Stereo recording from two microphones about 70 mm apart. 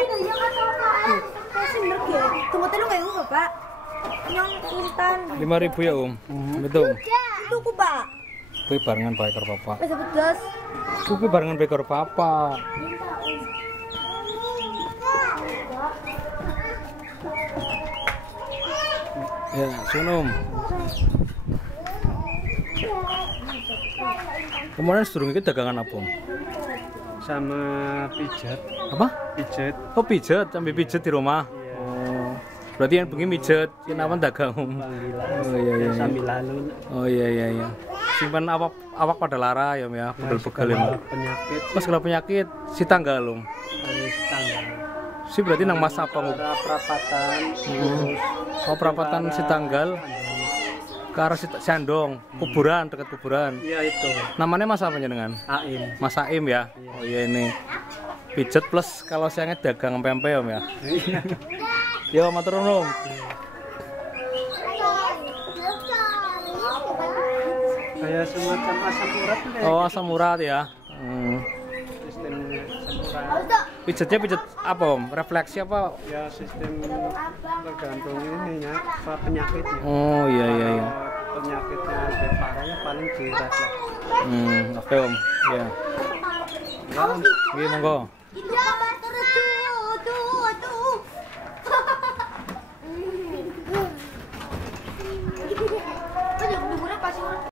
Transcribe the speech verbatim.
Tunggu telung ewu Bapak. Yang intan. lima ribu ya Om. Betul. Itu ku Pak. Kuwi barengan baker Papa. Wis pedes. Kuwi barengan baker Papa. Ya, sunum. Kemarin sedurung iki dagangan apa? Sama pijat. Apa? Pijat. Oh, pijat, sampai pijat di rumah. Iya. Oh. Berarti yang bengi mijet, yang awan dagang. Oh iya iya. Sambil lalu. Oh iya iya iya. Simpan awak awak pada lara ya ya, pegel-pegel ya. Penyakit. Pas kalau penyakit si tanggal lum. Si tanggal. Si berarti nang mas apa ngum? Perapatan. Hmm. Oh perapatan si tanggal. Ke arah si Sandong, kuburan, dekat kuburan. Iya itu. Namanya Mas apa dengan? Aim. Mas Aim ya. Iya. Oh iya ini. Pijet plus kalau siangnya dagang pempek Om ya. Iya. Ya matur nuwun. Kayak semacam asam urat. Oh asam urat ya. Hmm. Sistemnya asam urat. Pijetnya pijet apa Om? Refleksi apa? Ya sistem tergantung ininya apa penyakitnya. Oh iya iya iya. Penyakitnya lebih parahnya paling di refleksi. Hmm oke okay, Om. Ya. Ya Om. Nggih monggo.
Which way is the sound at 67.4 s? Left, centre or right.
Left.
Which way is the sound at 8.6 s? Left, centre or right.
Centre.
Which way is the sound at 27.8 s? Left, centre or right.
Centre.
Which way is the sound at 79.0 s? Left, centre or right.
Centre.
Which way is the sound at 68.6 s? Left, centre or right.
Right.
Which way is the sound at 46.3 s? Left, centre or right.
Right.